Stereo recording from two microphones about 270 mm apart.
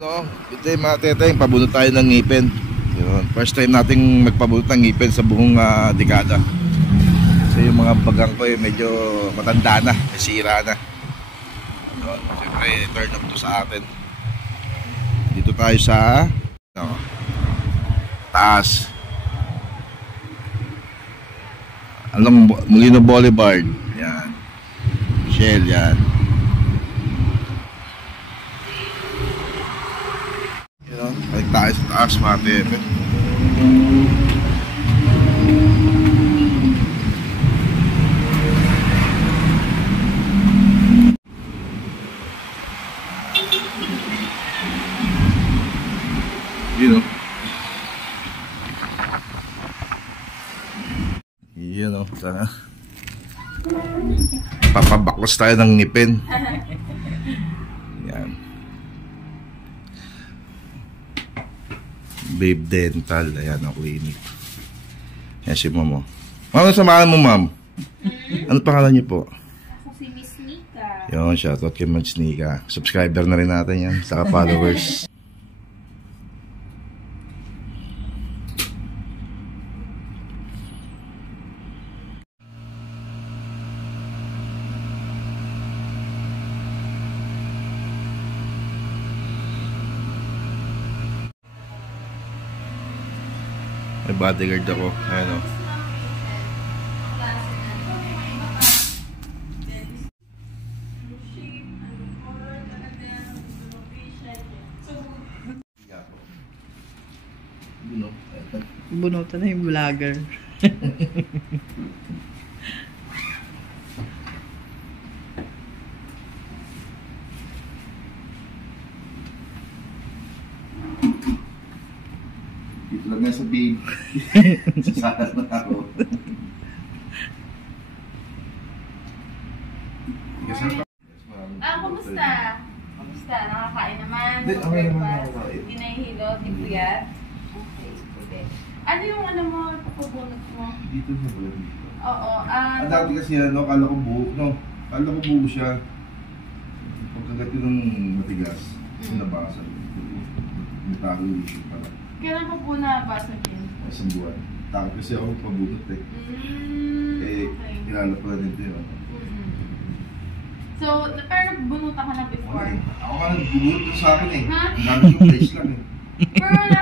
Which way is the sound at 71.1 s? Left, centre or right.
Centre.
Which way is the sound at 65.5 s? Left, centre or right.
Centre.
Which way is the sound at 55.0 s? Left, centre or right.
Centre.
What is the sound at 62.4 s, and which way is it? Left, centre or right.
Speech, centre.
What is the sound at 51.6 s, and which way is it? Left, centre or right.
Speech, centre.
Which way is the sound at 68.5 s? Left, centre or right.
Centre.